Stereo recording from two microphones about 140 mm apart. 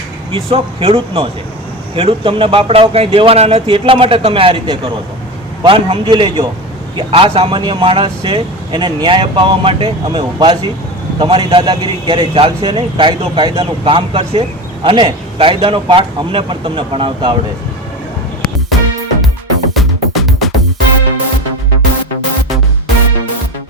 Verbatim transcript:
કિસ્સો ખેડૂતનો છે. ખેડૂત તમને બાપડાઓ કંઈ દેવાના નથી, એટલા માટે તમે આ રીતે કરો છો. પણ સમજી લેજો કે આ સામાન્ય માણસ છે, એને ન્યાય અપાવવા માટે અમે ઊભા છીએ. તમારી દાદાગીરી ક્યારેય ચાલશે નહીં. કાયદો કાયદાનું કામ કરશે અને કાયદાનો પાઠ અમને પણ તમને ભણાવતા આવડે છે.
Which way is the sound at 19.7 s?
Centre (ahead or behind).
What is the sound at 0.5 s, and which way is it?
Speech, 40° right (ahead or behind).